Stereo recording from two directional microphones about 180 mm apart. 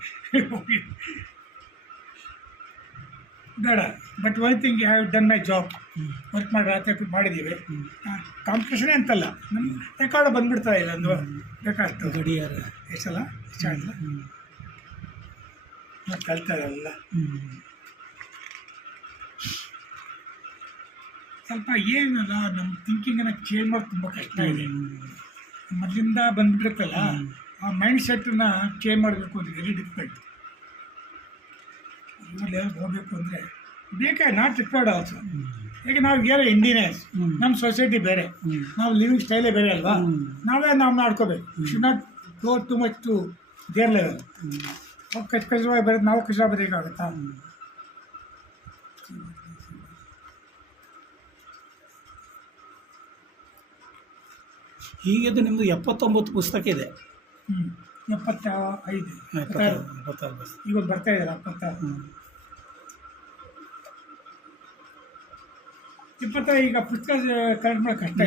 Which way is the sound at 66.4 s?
50° left (ahead or behind).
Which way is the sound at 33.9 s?
35° left (ahead or behind).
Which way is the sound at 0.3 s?
35° left (ahead or behind).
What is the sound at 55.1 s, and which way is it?
Speech, 65° right (ahead or behind).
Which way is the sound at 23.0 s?
45° left (ahead or behind).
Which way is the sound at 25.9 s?
40° left (ahead or behind).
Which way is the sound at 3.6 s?
30° left (ahead or behind).